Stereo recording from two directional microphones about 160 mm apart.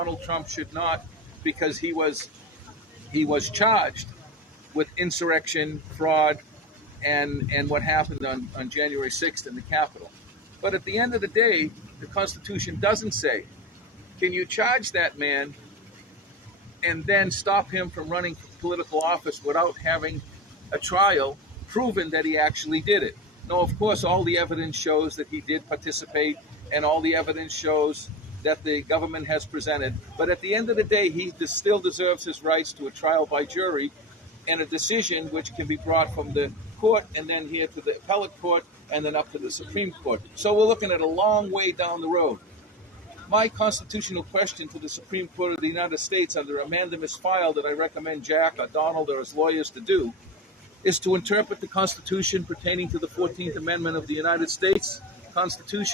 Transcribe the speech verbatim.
Donald Trump should not, because he was he was charged with insurrection, fraud, and and what happened on, on January sixth in the Capitol. But at the end of the day, the Constitution doesn't say, can you charge that man and then stop him from running for political office without having a trial proven that he actually did it? No, of course, all the evidence shows that he did participate, and all the evidence shows that the government has presented. But at the end of the day, he still deserves his rights to a trial by jury and a decision which can be brought from the court and then here to the appellate court and then up to the Supreme Court. So we're looking at a long way down the road. My constitutional question to the Supreme Court of the United States under a mandamus file that I recommend Jack or Donald or his lawyers to do is to interpret the Constitution pertaining to the fourteenth Amendment of the United States Constitution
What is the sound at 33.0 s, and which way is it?
Speech, 35° right (ahead or behind).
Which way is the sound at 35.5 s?
35° right (ahead or behind).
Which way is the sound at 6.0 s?
25° right (ahead or behind).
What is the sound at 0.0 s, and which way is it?
Speech, 35° right (ahead or behind).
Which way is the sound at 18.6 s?
30° right (ahead or behind).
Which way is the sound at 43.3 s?
40° right (ahead or behind).